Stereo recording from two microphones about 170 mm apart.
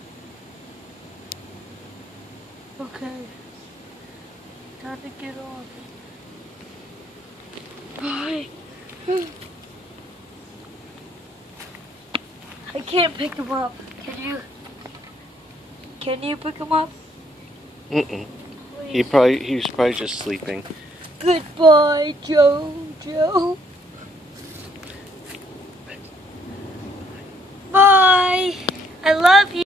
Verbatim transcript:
Okay. Time to get off. Bye. I can't pick him up. Can you? Can you pick him up? Mm-mm. Please. He probably he's probably just sleeping. Goodbye, Jojo. Bye. I love you.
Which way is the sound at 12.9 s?
30° right (ahead or behind).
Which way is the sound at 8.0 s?
5° right (ahead or behind).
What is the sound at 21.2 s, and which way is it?
Speech, 30° right (ahead or behind).